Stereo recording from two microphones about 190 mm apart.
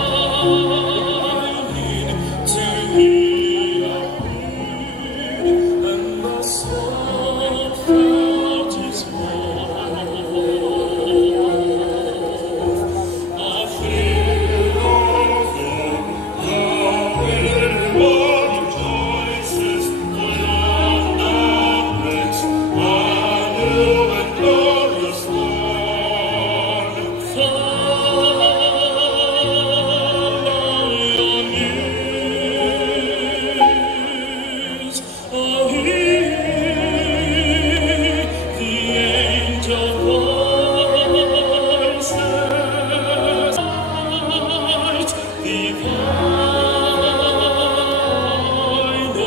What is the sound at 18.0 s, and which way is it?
Music, 40° right (ahead or behind).